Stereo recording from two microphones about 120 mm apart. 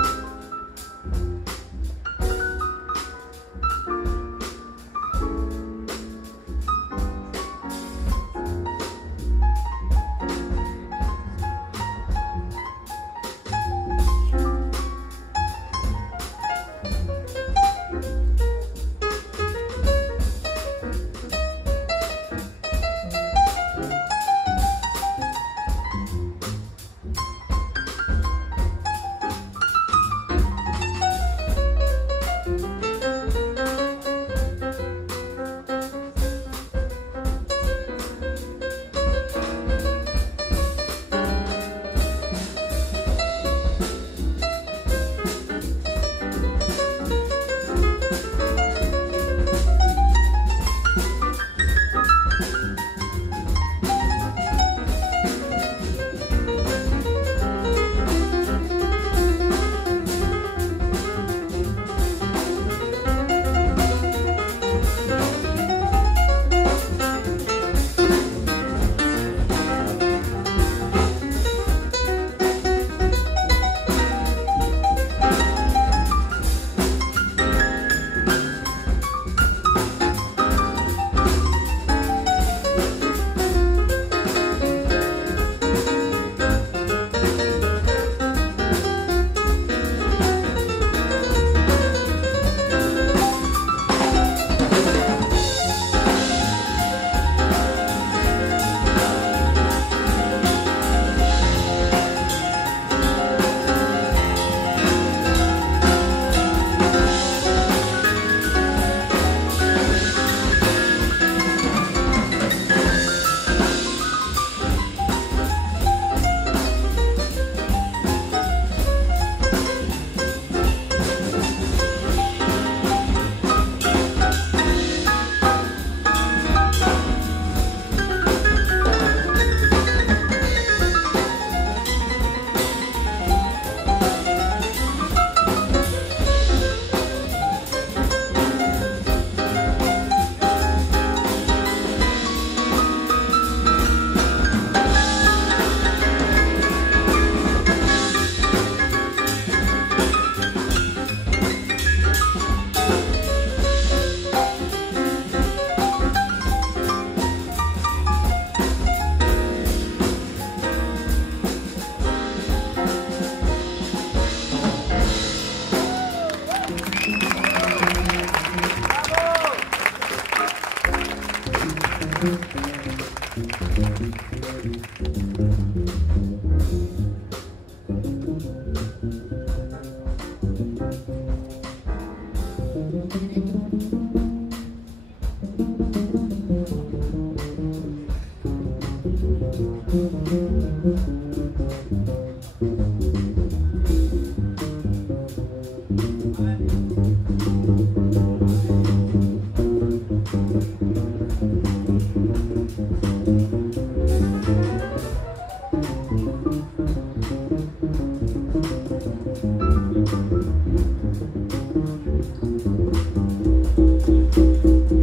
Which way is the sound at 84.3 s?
50° left (ahead or behind).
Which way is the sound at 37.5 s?
55° left (ahead or behind).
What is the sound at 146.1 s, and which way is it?
Music, 60° left (ahead or behind).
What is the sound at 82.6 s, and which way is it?
Music, 55° left (ahead or behind).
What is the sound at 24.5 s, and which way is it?
Music, 50° left (ahead or behind).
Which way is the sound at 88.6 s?
55° left (ahead or behind).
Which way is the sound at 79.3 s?
55° left (ahead or behind).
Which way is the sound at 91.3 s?
55° left (ahead or behind).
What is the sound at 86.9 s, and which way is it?
Music, 55° left (ahead or behind).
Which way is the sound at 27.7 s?
55° left (ahead or behind).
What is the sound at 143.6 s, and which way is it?
Music, 60° left (ahead or behind).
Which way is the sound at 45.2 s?
60° left (ahead or behind).